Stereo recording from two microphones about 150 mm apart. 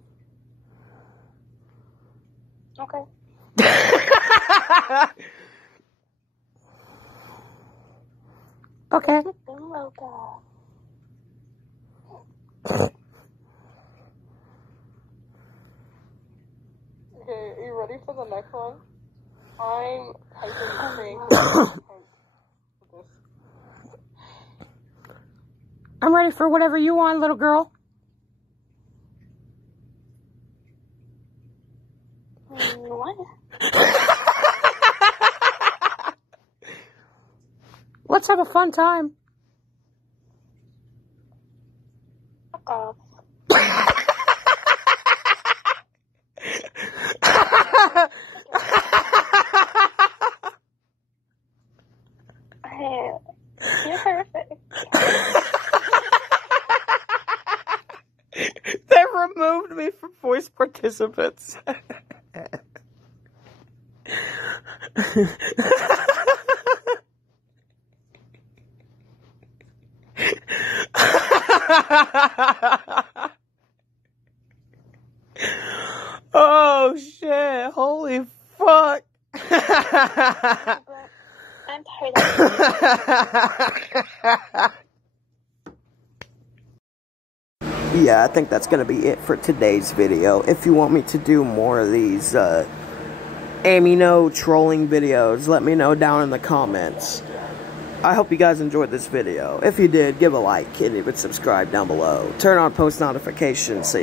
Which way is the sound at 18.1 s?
20° right (ahead or behind).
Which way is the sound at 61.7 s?
15° right (ahead or behind).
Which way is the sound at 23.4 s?
25° right (ahead or behind).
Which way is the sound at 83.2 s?
20° right (ahead or behind).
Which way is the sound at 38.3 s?
25° right (ahead or behind).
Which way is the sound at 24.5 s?
25° right (ahead or behind).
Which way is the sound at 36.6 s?
25° right (ahead or behind).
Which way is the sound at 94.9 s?
10° left (ahead or behind).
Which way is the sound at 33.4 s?
40° right (ahead or behind).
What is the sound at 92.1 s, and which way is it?
Speech, 20° left (ahead or behind).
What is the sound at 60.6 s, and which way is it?
Speech, 5° left (ahead or behind).